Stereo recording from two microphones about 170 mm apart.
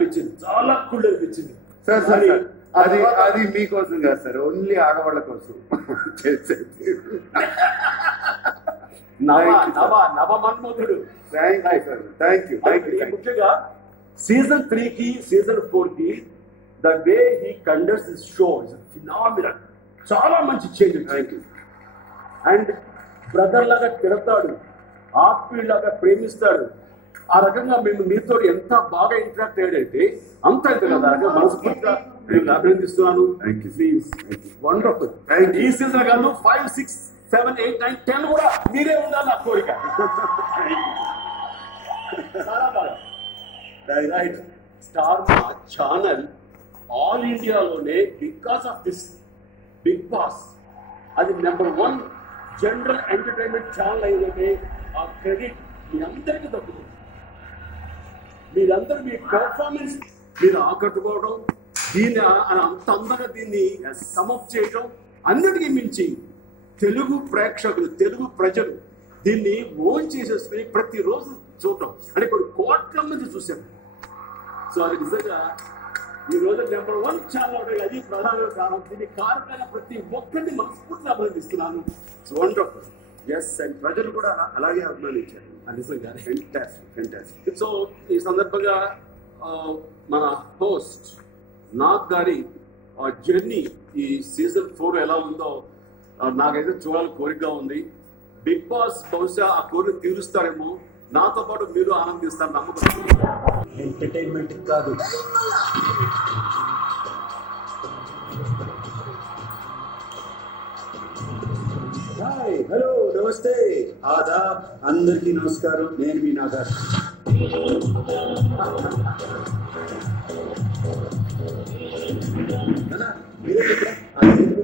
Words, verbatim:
చాలా కూల్ అనిపించింది sir. Sir అది అది మీకోసం కాదు సార్, ఓన్లీ ఆడవాళ్ళ కోసం చేసేది. నవమన్మధుడు. Thank you sir, thank you thank you. ముఖ్యంగా సీజన్ త్రీ కి సీజన్ ఫోర్ కి the way he conducts this show is phenomenal. చాలా మంచి change. Thank you. And brother లాగా తిడతాడు, ఆత్మీయులాగా ప్రేమిస్తాడు. ఆ రకంగా మేము మీతో ఎంత బాగా ఇంటరాక్ట్ అయ్యాడంటే అంత అయితే కదా మనస్ఫూర్తిగా నేను అభినందిస్తున్నాను. వండర్ఫుల్. ఈ సీజన్ కాదు, five six seven eight nine ten కూడా మీరే ఉండాలి నా కోరిక. చాలా బాగా. రైట్. స్టార్ మా ఛానల్ ఆల్ ఇండియాలోనే because of this big boss అది number one general entertainment channel అయిందంటే ఆ క్రెడిట్ మీ అందరికీ దక్కుతుంది. మీరందరూ మీ పర్ఫార్మెన్స్ మీరు ఆకట్టుకోవడం, దీన్ని అంత అందంగా దీన్ని సమప్ చేయడం, అన్నిటికీ మించి తెలుగు ప్రేక్షకులు తెలుగు ప్రజలు దీన్ని ఓన్ చేసేసుకుని ప్రతిరోజు చూడటం అంటే ఇప్పుడు కోట్ల మంది చూశారు. సో అది నిజంగా ఈ రోజు నెంబర్ వన్ ఛానల్ అది ప్రధాన కారణం. దీన్ని కారణమైన ప్రతి ఒక్కరిని మనస్ఫూర్తిగా అభినందిస్తున్నాను. It's wonderful. ఎస్. అండ్ ప్రజలు కూడా అలాగే అభిమానించారు. నిజంగా ఫెంటాస్టిక్ ఫెంటాస్టిక్. సో ఈ సందర్భంగా మన హోస్ట్ నాగ్ గారి జర్నీ ఈ సీజన్ ఫోర్ ఎలా ఉందో నాకైతే చూడాలని కోరికగా ఉంది. బిగ్ బాస్ బహుశా ఆ కోరిక తీరుస్తారేమో, నాతో పాటు మీరు ఆనందిస్తారు నమ్మకం. ఎంటర్టైన్మెంట్ కాదు, హాయ్ హలో నమస్తే ఆదాబ్ అందరికీ నమస్కారం. నేను మీ నాగర్. మీరే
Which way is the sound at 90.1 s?
90° right.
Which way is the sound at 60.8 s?
65° right (ahead or behind).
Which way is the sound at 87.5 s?
85° right.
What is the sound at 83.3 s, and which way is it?
A man's voice, 60° right (ahead or behind).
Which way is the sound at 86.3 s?
60° right (ahead or behind).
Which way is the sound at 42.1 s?
45° right (ahead or behind).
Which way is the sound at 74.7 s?
65° right (ahead or behind).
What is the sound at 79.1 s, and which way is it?
Speech, 60° right (ahead or behind).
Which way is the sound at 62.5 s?
60° right (ahead or behind).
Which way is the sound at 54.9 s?
50° right (ahead or behind).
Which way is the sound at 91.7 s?
70° right (ahead or behind).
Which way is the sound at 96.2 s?
55° right (ahead or behind).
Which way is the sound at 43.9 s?
40° right (ahead or behind).